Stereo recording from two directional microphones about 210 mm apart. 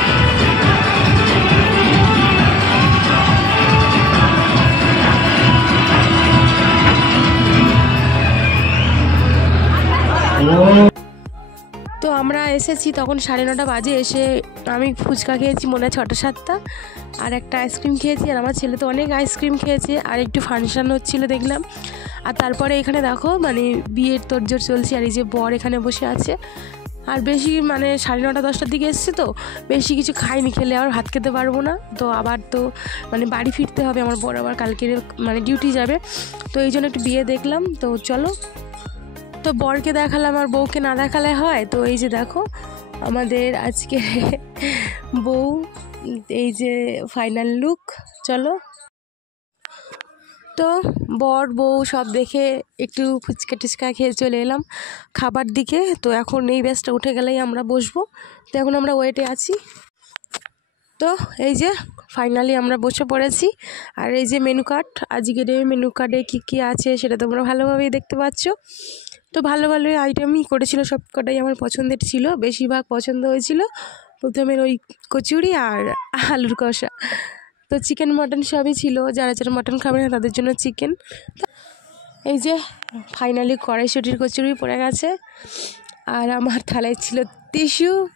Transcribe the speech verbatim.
তো আমরা এসেছি তখন সাড়ে নটা বাজে। এসে আমি ফুচকা খেয়েছি মনে হয় ছটা সাতটা, আর একটা আইসক্রিম খেয়েছি, আর আমার ছেলে তো অনেক আইসক্রিম খেয়েছে, আর একটু ফাংশান হচ্ছিলো দেখলাম। আর তারপরে এখানে দেখো মানে বিয়ের তোড়জোড় চলছে, আর এই যে বর এখানে বসে আছে। আর বেশি মানে সাড়ে নটা দশটার দিকে এসছে তো বেশি কিছু খাইনি, খেলে আর ভাত খেতে পারবো না। তো আবার তো মানে বাড়ি ফিরতে হবে, আমার বর আবার কালকে মানে ডিউটি যাবে, তো এই জন্য একটু বিয়ে দেখলাম। তো চলো, তো বরকে দেখালাম আর বউকে না দেখালে হয়। তো এই যে দেখো আমাদের আজকে বউ, এই যে ফাইনাল লুক। চলো, তো বর বউ সব দেখে একটু ফুচকা টুচকা খেয়ে চলে এলাম খাবার দিকে। তো এখন এই ব্যাচটা উঠে গেলেই আমরা বসবো, তো এখন আমরা ওয়েটে আছি। তো এই যে ফাইনালি আমরা বসে পড়েছি, আর এই যে মেনু কার্ড, আজকের এই মেনু কার্ডে কী কী আছে সেটা তোমরা ভালোভাবেই দেখতে পাচ্ছ। তো ভালো ভালো আইটেমই করেছিল, সব কটাই আমার পছন্দের ছিল, বেশিরভাগ পছন্দ হয়েছিল প্রথমের ওই কচুরি আর আলুর কষা। তো চিকেন মটন সবই ছিল, যারা যারা মটন খাবে না তাদের জন্য চিকেন। এই যে ফাইনালি কড়াইশুঁটির কচুরি পড়ে গেছে, আর আমার থালায় ছিল টিস্যু,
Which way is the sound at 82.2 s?
25° left (ahead or behind).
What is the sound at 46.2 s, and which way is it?
Speech, 40° left (ahead or behind).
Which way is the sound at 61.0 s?
45° left (ahead or behind).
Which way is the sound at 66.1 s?
50° left (ahead or behind).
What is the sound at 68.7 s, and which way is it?
Speech, 30° left (ahead or behind).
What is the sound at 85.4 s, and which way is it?
Speech, 30° left (ahead or behind).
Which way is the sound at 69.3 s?
50° left (ahead or behind).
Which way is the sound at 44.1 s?
50° left (ahead or behind).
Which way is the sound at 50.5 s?
45° left (ahead or behind).